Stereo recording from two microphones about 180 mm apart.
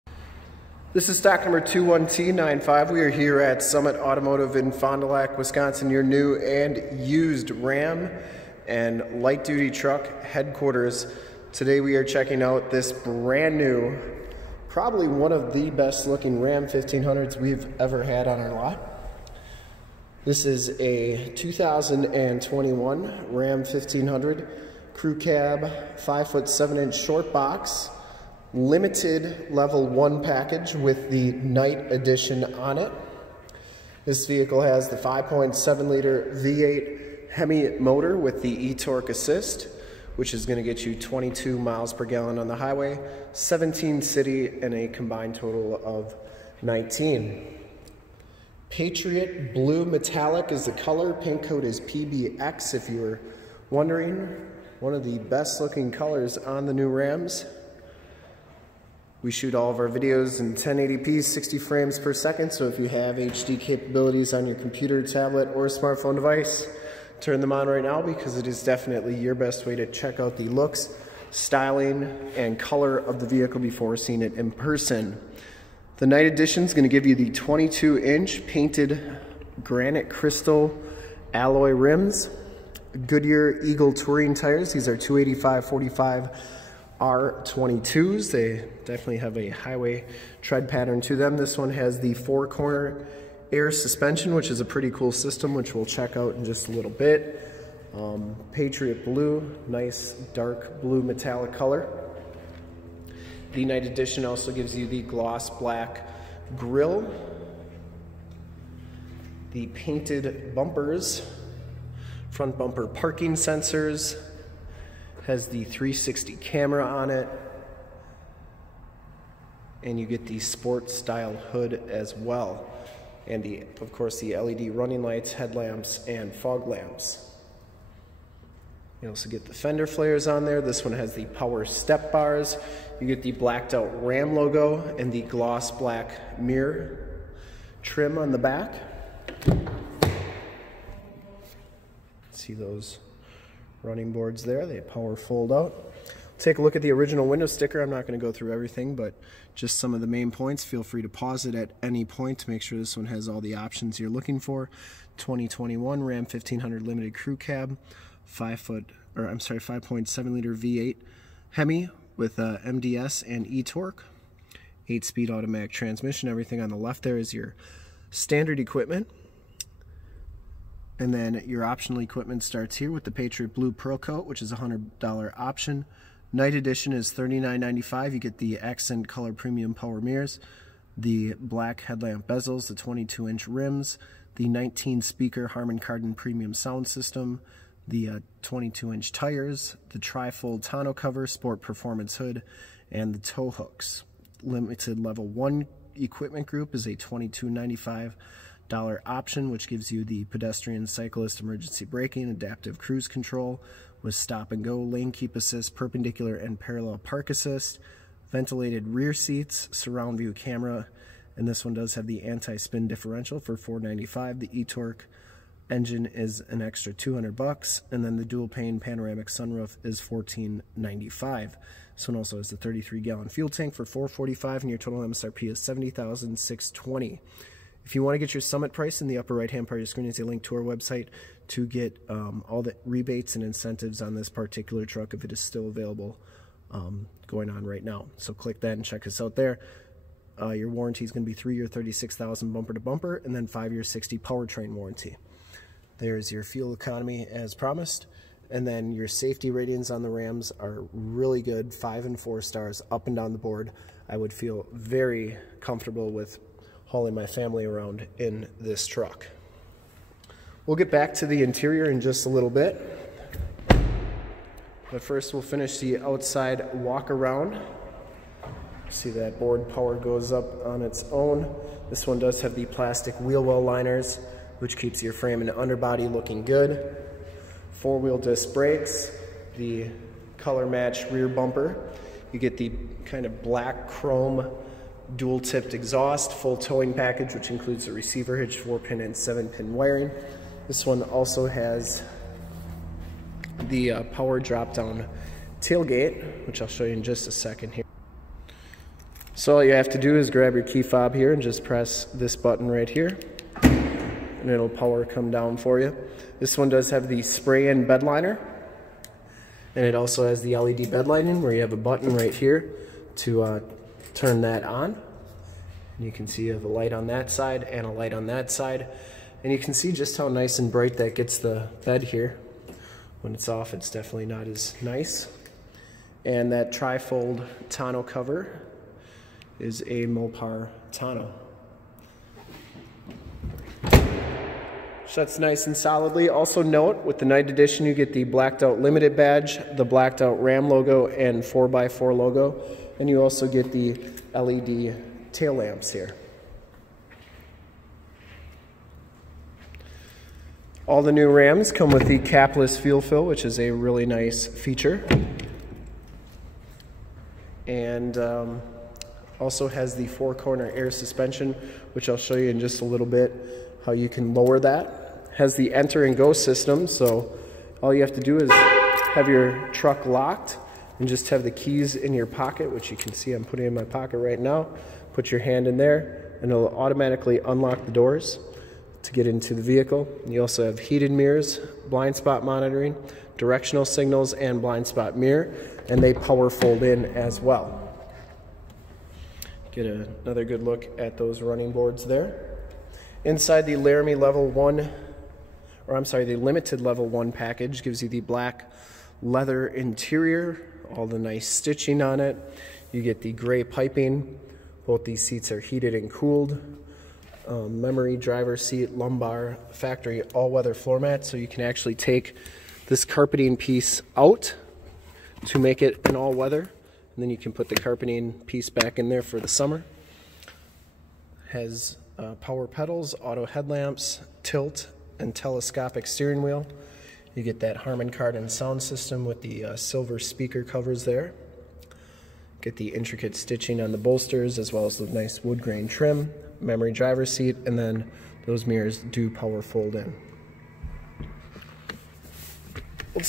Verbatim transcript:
This is stock number two one T nine five. We are here at Summit Automotive in Fond du Lac, Wisconsin, your new and used Ram and light duty truck headquarters. Today we are checking out this brand new, probably one of the best looking Ram fifteen hundreds we've ever had on our lot. This is a two thousand twenty-one Ram fifteen hundred crew cab, five foot seven inch short box, limited level one package with the night edition on it. This vehicle has the five point seven liter V eight Hemi motor with the e-torque assist, which is going to get you twenty-two miles per gallon on the highway, seventeen city, and a combined total of nineteen. Patriot Blue Metallic is the color. Paint code is P B X if you were wondering. One of the best looking colors on the new Rams. We shoot all of our videos in ten eighty p, sixty frames per second, so if you have H D capabilities on your computer, tablet, or smartphone device, turn them on right now because it is definitely your best way to check out the looks, styling, and color of the vehicle before seeing it in person. The night edition is going to give you the twenty-two inch painted granite crystal alloy rims, Goodyear Eagle Touring tires. These are two eighty-five forty-five R twenty-twos. They definitely have a highway tread pattern to them. This one has the four corner air suspension, which is a pretty cool system, which we'll check out in just a little bit. Um, Patriot Blue, nice dark blue metallic color. The night edition also gives you the gloss black grille, the painted bumpers, front bumper parking sensors, has the three sixty camera on it, and you get the sports style hood as well, and the of course the L E D running lights, headlamps, and fog lamps. You also get the fender flares on there. This one has the power step bars. You get the blacked out Ram logo and the gloss black mirror trim on the back. See those running boards there, they power fold out. Take a look at the original window sticker. I'm not going to go through everything, but just some of the main points. Feel free to pause it at any point to make sure this one has all the options you're looking for. twenty twenty-one Ram fifteen hundred limited crew cab, five foot or I'm sorry five point seven liter V eight Hemi with uh, M D S and e-torque, eight speed automatic transmission. Everything on the left there is your standard equipment. And then your optional equipment starts here with the Patriot Blue Pearl Coat, which is a one hundred dollar option. Night edition is thirty-nine ninety-five. You get the accent color premium power mirrors, the black headlamp bezels, the twenty-two inch rims, the nineteen speaker Harman Kardon premium sound system, the uh, twenty-two inch tires, the tri-fold tonneau cover, sport performance hood, and the tow hooks. Limited level one equipment group is a twenty-two ninety-five dollar option, which gives you the pedestrian, cyclist, emergency braking, adaptive cruise control with stop and go, lane keep assist, perpendicular and parallel park assist, ventilated rear seats, surround view camera, and this one does have the anti-spin differential for four ninety-five. The e-torque engine is an extra two hundred bucks, and then the dual pane panoramic sunroof is fourteen ninety-five. This one also has the thirty-three gallon fuel tank for four forty-five, and your total M S R P is seventy thousand six hundred twenty dollars. If you want to get your Summit price, in the upper right-hand part of your screen is a link to our website to get um, all the rebates and incentives on this particular truck if it is still available um, going on right now. So click that and check us out there. Uh, your warranty is going to be three year thirty-six thousand bumper to bumper, and then five year sixty powertrain warranty. There's your fuel economy as promised, and then your safety ratings on the Rams are really good, five and four stars up and down the board. I would feel very comfortable with hauling my family around in this truck. We'll get back to the interior in just a little bit, but first we'll finish the outside walk around. See that board power goes up on its own. This one does have the plastic wheel well liners, which keeps your frame and underbody looking good. Four-wheel disc brakes, the color match rear bumper. You get the kind of black chrome dual-tipped exhaust, full towing package, which includes the receiver hitch, four pin and seven pin wiring. This one also has the uh, power drop-down tailgate, which I'll show you in just a second here. So all you have to do is grab your key fob here and just press this button right here, and it'll power come down for you. This one does have the spray-in bed liner, and it also has the L E D bed lighting where you have a button right here to uh, turn that on. And you can see you have a light on that side and a light on that side, and you can see just how nice and bright that gets the bed here. When it's off, it's definitely not as nice. And that tri-fold tonneau cover is a Mopar tonneau. Shuts nice and solidly. Also note, with the Night Edition, you get the blacked out Limited badge, the blacked out Ram logo, and four by four logo. And you also get the L E D tail lamps here. All the new Rams come with the capless fuel fill, which is a really nice feature. And um, also has the four corner air suspension, which I'll show you in just a little bit how you can lower that. Has the enter and go system, so all you have to do is have your truck locked and just have the keys in your pocket, which you can see I'm putting in my pocket right now. Put your hand in there and it'll automatically unlock the doors to get into the vehicle. And you also have heated mirrors, blind spot monitoring, directional signals, and blind spot mirror, and they power fold in as well. Get a, another good look at those running boards there. Inside the Laramie Level one, or I'm sorry, the Limited Level one package gives you the black leather interior, all the nice stitching on it. You get the gray piping. Both these seats are heated and cooled. Um, memory driver seat, lumbar, factory all-weather floor mat, so you can actually take this carpeting piece out to make it an all-weather, and then you can put the carpeting piece back in there for the summer. Has uh, power pedals, auto headlamps, tilt, and telescopic steering wheel. You get that Harman Kardon sound system with the uh, silver speaker covers there. Get the intricate stitching on the bolsters as well as the nice wood grain trim, memory driver seat, and then those mirrors do power fold in. Inside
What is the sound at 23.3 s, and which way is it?
A man's voice, 25° right (ahead or behind).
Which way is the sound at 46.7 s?
20° right (ahead or behind).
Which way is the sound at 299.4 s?
5° left (ahead or behind).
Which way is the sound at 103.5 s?
5° left (ahead or behind).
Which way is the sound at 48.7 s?
30° right (ahead or behind).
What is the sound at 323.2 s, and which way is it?
Speech, 10° left (ahead or behind).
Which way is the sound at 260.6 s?
Centre (ahead or behind).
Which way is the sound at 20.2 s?
30° right (ahead or behind).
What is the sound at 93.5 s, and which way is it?
A man's voice, 5° left (ahead or behind).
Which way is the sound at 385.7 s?
20° left (ahead or behind).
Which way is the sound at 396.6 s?
10° left (ahead or behind).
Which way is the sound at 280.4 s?
5° left (ahead or behind).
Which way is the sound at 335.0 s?
45° left (ahead or behind).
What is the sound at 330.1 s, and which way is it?
Speech, 25° left (ahead or behind).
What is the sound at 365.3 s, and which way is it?
A man's voice, 10° left (ahead or behind).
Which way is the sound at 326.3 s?
25° left (ahead or behind).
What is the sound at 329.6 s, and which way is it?
Speech, 5° left (ahead or behind).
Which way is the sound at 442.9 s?
50° left (ahead or behind).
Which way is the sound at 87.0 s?
25° right (ahead or behind).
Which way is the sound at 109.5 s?
5° left (ahead or behind).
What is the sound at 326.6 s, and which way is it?
Speech, 15° left (ahead or behind).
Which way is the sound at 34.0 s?
25° right (ahead or behind).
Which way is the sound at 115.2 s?
10° left (ahead or behind).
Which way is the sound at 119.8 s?
5° right (ahead or behind).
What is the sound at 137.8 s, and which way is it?
A man's voice, 10° left (ahead or behind).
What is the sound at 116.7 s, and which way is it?
A man's voice, 10° left (ahead or behind).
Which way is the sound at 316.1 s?
10° left (ahead or behind).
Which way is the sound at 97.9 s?
20° left (ahead or behind).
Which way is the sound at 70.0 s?
20° left (ahead or behind).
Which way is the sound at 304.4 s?
15° left (ahead or behind).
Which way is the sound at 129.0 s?
5° left (ahead or behind).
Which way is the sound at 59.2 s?
Centre (ahead or behind).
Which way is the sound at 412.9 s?
5° right (ahead or behind).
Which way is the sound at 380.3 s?
Centre (ahead or behind).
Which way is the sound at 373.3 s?
10° left (ahead or behind).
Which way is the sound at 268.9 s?
10° left (ahead or behind).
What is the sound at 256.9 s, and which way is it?
A man's voice, 25° left (ahead or behind).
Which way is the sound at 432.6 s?
Centre (ahead or behind).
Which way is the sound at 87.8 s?
5° right (ahead or behind).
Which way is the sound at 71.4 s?
5° left (ahead or behind).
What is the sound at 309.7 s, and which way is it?
A man's voice, centre (ahead or behind).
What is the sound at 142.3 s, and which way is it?
Speech, centre (ahead or behind).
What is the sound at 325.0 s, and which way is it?
A man's voice, 15° left (ahead or behind).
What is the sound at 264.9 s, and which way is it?
A man's voice, 5° right (ahead or behind).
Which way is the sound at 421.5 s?
10° right (ahead or behind).